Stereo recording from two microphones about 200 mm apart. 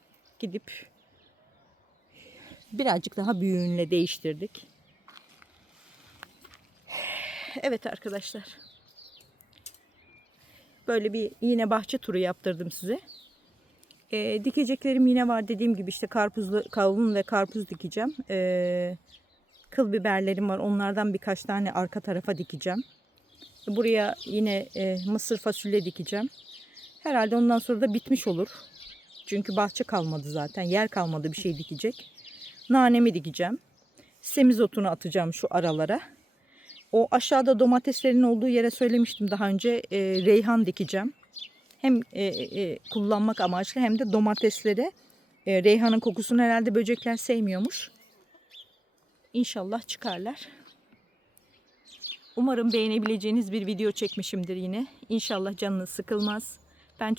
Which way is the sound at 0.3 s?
10° right (ahead or behind).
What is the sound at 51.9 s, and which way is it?
Chirp, centre (ahead or behind).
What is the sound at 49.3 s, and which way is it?
Speech, 5° right (ahead or behind).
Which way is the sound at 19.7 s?
10° right (ahead or behind).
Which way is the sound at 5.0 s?
15° right (ahead or behind).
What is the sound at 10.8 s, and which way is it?
Speech, 10° right (ahead or behind).